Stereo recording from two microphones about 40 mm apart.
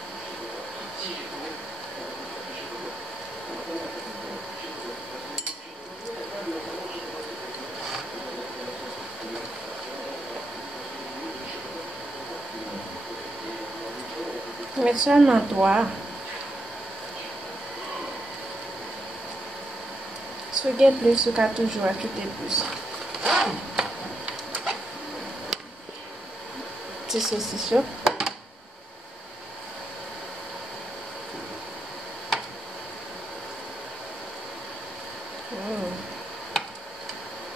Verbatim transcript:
Começando a atuar, suge plus ou ka toujou ajoute plus. Ti saucisson. Mm.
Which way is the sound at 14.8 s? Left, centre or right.
Centre.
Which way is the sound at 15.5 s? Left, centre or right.
Right.